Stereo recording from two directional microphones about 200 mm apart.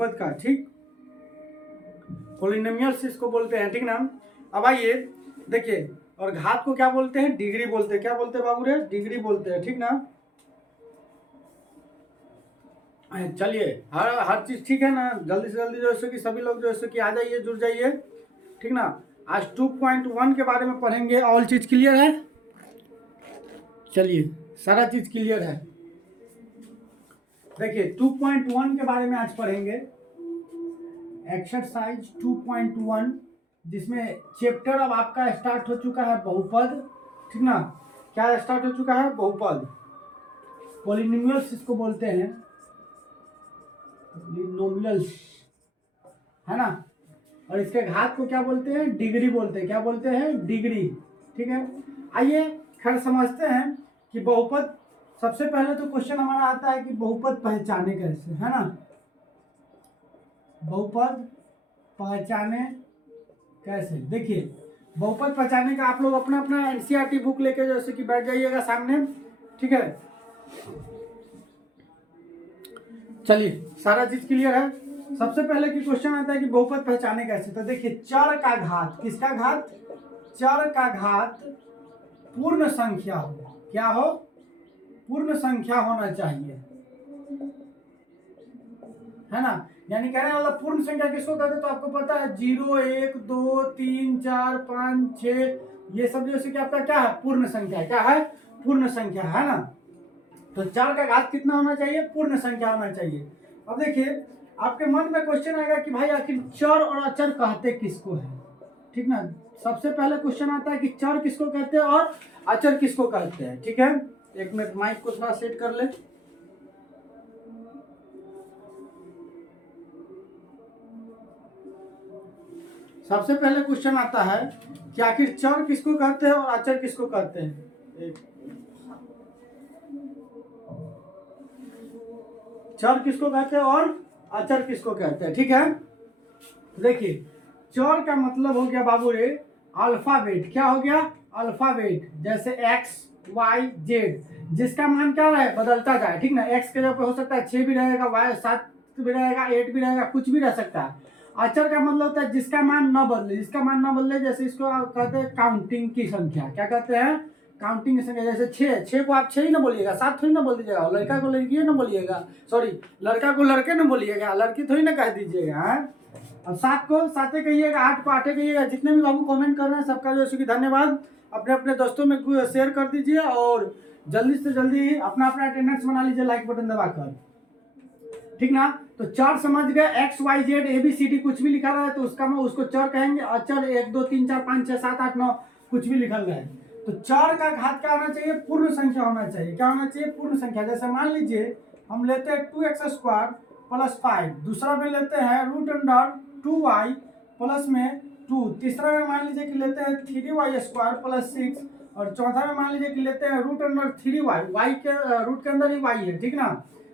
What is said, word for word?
का, ठीक, पॉलिनोमियल्स इसको बोलते हैं, ठीक ना। अब आइए देखिए, और घात को क्या बोलते हैं, डिग्री बोलते हैं। क्या बोलते हैं बाबू रे, डिग्री बोलते हैं, ठीक ना। चलिए हर हर चीज़ ठीक है ना, जल्दी से जल्दी जो है कि सभी लोग जो है कि आ जाइए, जुड़ जाइए, ठीक ना। आज टू पॉइंट वन के बारे में पढ़ेंगे। ऑल चीज़ क्लियर है, चलिए सारा चीज़ क्लियर है। देखिए टू पॉइंट वन के बारे में आज पढ़ेंगे, एक्सरसाइज टू पॉइंट वन, जिसमें चैप्टर अब आपका स्टार्ट हो चुका है बहुपद, ठीक ना। क्या स्टार्ट हो चुका है, बहुपद, पॉलिनोमियल्स इसको बोलते हैं, पॉलिनोमियल्स है ना। और इसके घात को क्या बोलते हैं, डिग्री बोलते हैं। क्या बोलते हैं, डिग्री, ठीक है। आइए खैर समझते हैं कि बहुपद, सबसे पहले तो क्वेश्चन हमारा आता है कि बहुपद पहचाने कैसे, है ना। बहुपद पहचाने कैसे, देखिए बहुपद पहचाने का आप लोग अपना अपना एनसीईआरटी बुक लेके जैसे कि बैठ जाइएगा सामने, ठीक है। चलिए सारा चीज क्लियर है। सबसे पहले की क्वेश्चन आता है कि बहुपद पहचाने कैसे। तो देखिए चर का घात, किसका घात, चर का घात पूर्ण संख्या हो, क्या हो, पूर्ण संख्या होना चाहिए, है ना। यानी कहने वाला पूर्ण संख्या किसको कहते हैं, तो आपको पता है जीरो, एक, दो, तीन, चार, पाँच, छः, ये सब जैसे कि आपका क्या है, पूर्ण संख्या, क्या है, पूर्ण संख्या, है ना। तो चार का घात कितना होना चाहिए, पूर्ण संख्या होना चाहिए। अब देखिए आपके मन में क्वेश्चन आएगा कि भाई आखिर चर और अचर कहते किसको है, ठीक ना। सबसे पहले क्वेश्चन आता है कि चर किसको कहते हैं और अचर किसको कहते हैं, ठीक है। एक मिनट माइक को थोड़ा सेट कर ले। सबसे पहले क्वेश्चन आता है कि आखिर चर किसको कहते हैं और अचर किसको कहते हैं। एक चर किसको कहते हैं और अचर किसको कहते हैं, ठीक है। देखिए चर का मतलब हो गया बाबू रे अल्फाबेट, क्या हो गया, अल्फाबेट, जैसे एक्स, वाई, जेड, जिसका मान क्या रहे, बदलता जाए, ठीक ना। एक्स के जगह पे हो सकता है छः भी रहेगा, वाई सात भी रहेगा, एट भी रहेगा, कुछ भी रह सकता है। अचर का मतलब होता है जिसका मान न बदले, जिसका मान न बदले, जैसे इसको कहते हैं काउंटिंग की संख्या। क्या कहते हैं, काउंटिंग की संख्या। जैसे छः, छः को आप छः ही ना बोलिएगा, सात थोड़ी ना बोल दीजिएगा, लड़का को लड़की ना बोलिएगा, सॉरी लड़का को लड़के ना बोलिएगा, लड़की थोड़ी ना कह दीजिएगा। अब सात को साते कहिएगा, आठ को आठे कहिएगा। जितने भी बाबू कमेंट कर रहे हैं सबका जो है धन्यवाद। अपने अपने दोस्तों में शेयर कर दीजिए और जल्दी से जल्दी अपना अपना अटेंडेंस बना लीजिए लाइक बटन दबाकर, ठीक ना। तो चर समझ गए, x, Y, Z, A B C D कुछ भी लिखा रहा है तो उसका उसको चर कहेंगे। अचर एक, दो, तीन, चार, पाँच, छः, सात, आठ, नौ कुछ भी लिखल रहा है। तो चार का घात क्या होना चाहिए, पूर्ण संख्या होना चाहिए। क्या होना चाहिए, पूर्ण संख्या। जैसे मान लीजिए हम लेते हैं to x square plus five, दूसरा में लेते हैं root under to Y plus में टू, तीसरा में मान लीजिए कि लेते हैं three Y square plus six, और चौथा में मान लीजिए कि लेते हैं root under three Y, Y के रूट के अंदर ही वाई है, ठीक ना।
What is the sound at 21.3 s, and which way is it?
Speech, 60° right (ahead or behind).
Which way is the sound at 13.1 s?
5° left (ahead or behind).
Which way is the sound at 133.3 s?
10° left (ahead or behind).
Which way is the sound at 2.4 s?
5° left (ahead or behind).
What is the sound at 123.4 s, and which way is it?
A woman's voice, 20° left (ahead or behind).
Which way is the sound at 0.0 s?
10° left (ahead or behind).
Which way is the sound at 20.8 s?
30° right (ahead or behind).